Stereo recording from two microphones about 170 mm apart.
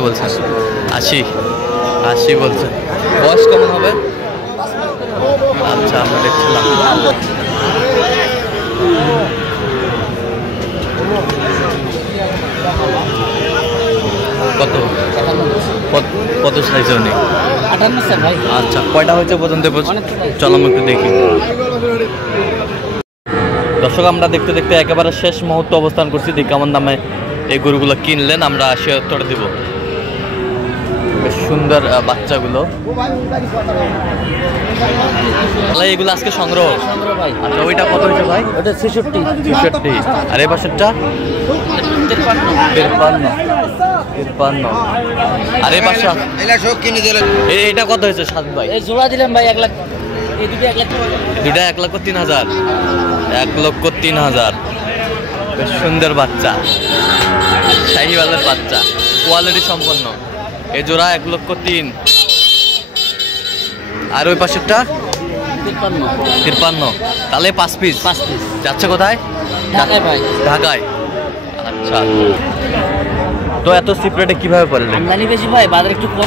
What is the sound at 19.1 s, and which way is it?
Speech, 25° right (ahead or behind).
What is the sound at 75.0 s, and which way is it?
Speech, 45° right (ahead or behind).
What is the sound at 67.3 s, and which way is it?
Speech, centre (ahead or behind).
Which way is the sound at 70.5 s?
10° right (ahead or behind).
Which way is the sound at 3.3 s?
30° left (ahead or behind).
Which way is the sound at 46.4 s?
90° right.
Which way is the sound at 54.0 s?
10° left (ahead or behind).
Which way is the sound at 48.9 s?
30° left (ahead or behind).